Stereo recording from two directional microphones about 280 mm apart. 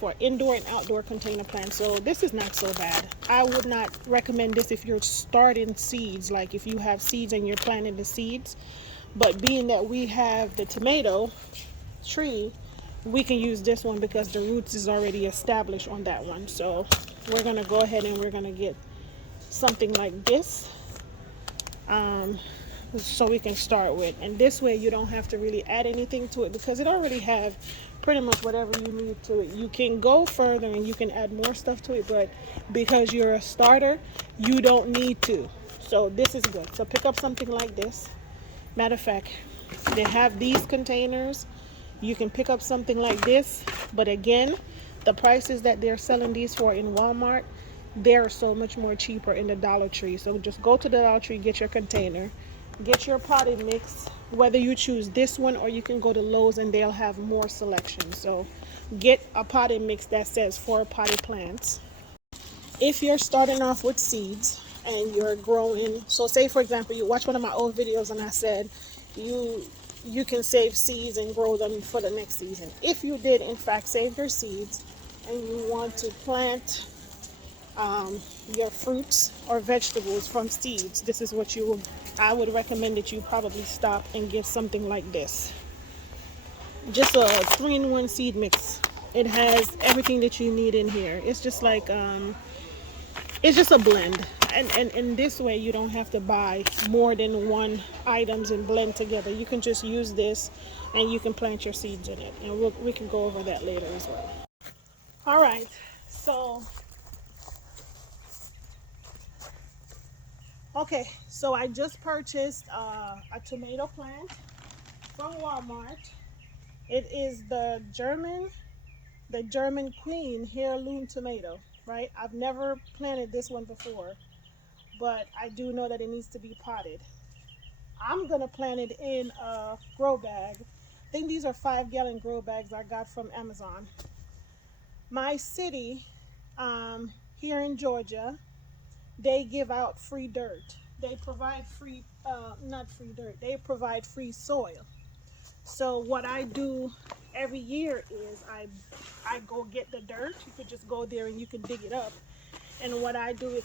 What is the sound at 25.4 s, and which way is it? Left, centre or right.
Speech, centre.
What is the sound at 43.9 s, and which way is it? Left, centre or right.
Speech, right.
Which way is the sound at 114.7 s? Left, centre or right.
Centre.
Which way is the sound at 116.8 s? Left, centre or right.
Centre.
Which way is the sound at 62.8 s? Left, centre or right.
Right.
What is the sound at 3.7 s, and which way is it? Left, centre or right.
Speech, right.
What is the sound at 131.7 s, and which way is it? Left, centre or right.
A woman's voice, centre.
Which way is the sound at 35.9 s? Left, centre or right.
Right.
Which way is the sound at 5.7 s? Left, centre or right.
Right.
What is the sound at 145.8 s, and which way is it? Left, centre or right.
A woman's voice, centre.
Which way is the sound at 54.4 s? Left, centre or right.
Right.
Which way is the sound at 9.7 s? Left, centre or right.
Right.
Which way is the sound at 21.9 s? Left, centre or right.
Right.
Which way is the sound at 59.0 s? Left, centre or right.
Right.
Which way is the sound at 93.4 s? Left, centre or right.
Right.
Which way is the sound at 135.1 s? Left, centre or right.
Centre.